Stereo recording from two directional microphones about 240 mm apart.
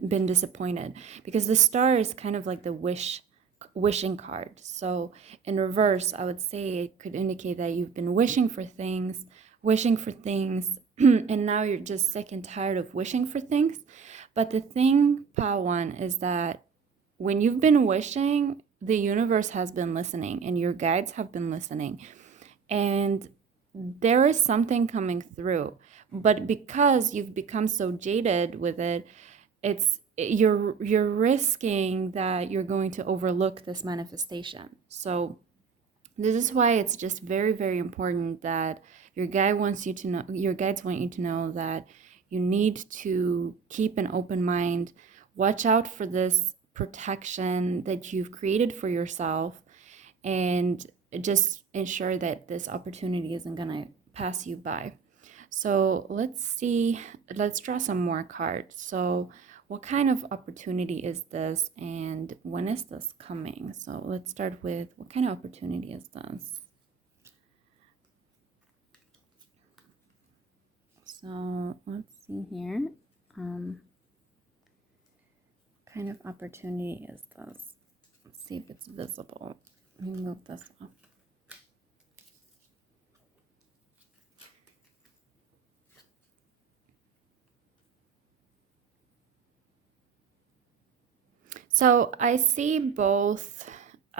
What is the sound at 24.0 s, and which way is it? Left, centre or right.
A woman's voice, right.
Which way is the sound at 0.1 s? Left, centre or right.
Right.